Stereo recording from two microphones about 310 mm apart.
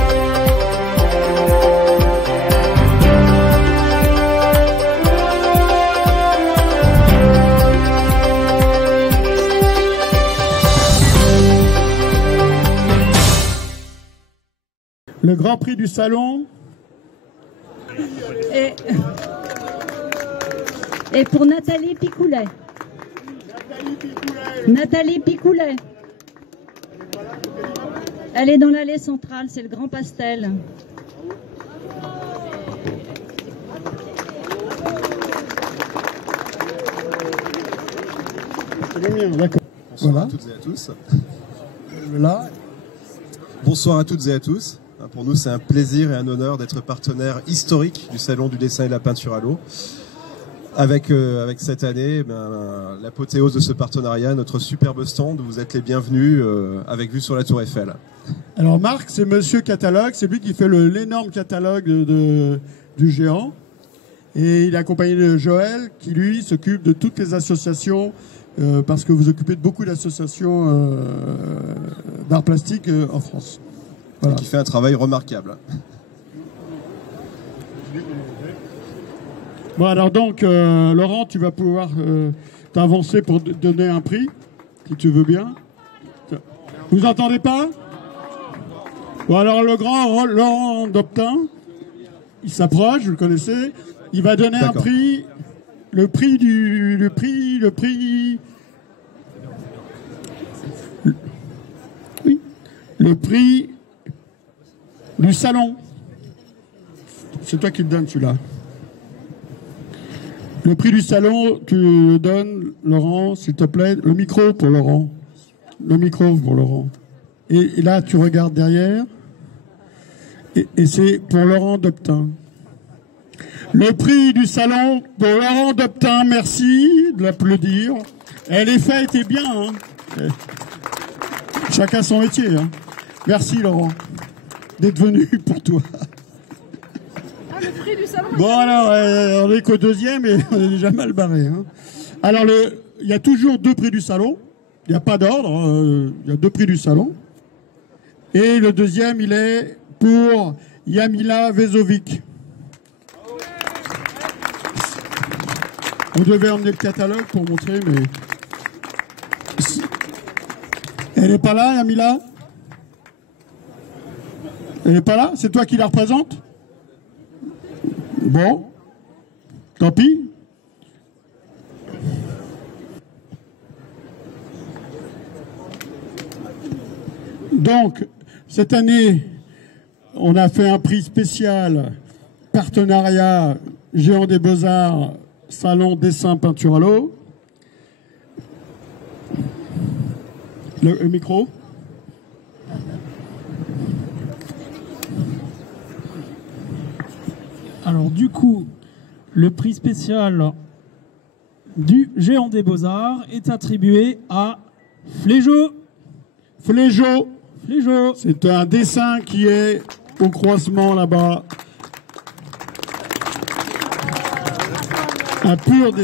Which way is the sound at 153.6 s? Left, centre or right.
Left.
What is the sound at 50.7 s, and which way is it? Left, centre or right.
Speech, left.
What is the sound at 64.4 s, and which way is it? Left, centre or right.
Speech, left.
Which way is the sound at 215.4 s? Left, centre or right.
Left.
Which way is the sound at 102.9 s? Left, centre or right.
Left.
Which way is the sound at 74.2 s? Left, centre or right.
Left.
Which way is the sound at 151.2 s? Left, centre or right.
Left.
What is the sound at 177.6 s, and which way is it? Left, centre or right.
A man's voice, left.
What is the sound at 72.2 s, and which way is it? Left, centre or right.
Speech, left.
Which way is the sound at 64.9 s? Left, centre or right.
Left.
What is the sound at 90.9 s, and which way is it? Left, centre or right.
Speech, left.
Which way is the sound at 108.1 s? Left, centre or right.
Left.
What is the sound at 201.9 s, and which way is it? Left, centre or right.
Speech, left.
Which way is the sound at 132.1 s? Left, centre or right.
Left.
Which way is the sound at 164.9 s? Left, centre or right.
Left.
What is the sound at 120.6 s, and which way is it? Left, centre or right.
A man's voice, left.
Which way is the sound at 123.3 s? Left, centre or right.
Left.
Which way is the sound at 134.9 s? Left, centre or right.
Left.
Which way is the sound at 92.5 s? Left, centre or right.
Left.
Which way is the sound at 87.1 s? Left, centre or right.
Left.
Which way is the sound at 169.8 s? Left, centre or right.
Left.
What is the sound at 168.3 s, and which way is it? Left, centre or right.
Speech, left.